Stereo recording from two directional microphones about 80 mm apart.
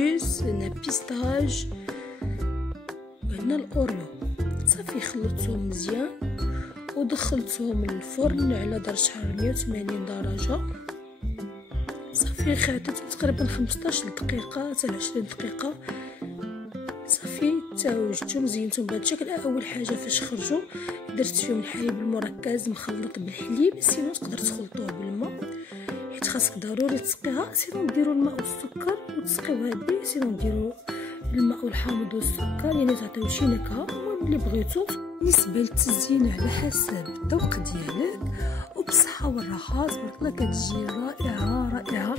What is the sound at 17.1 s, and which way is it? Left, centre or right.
Music, centre.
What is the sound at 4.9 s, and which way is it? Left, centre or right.
Music, centre.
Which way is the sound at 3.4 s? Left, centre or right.
Centre.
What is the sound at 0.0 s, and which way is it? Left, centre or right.
Music, centre.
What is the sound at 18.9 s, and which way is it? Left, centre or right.
Speech, centre.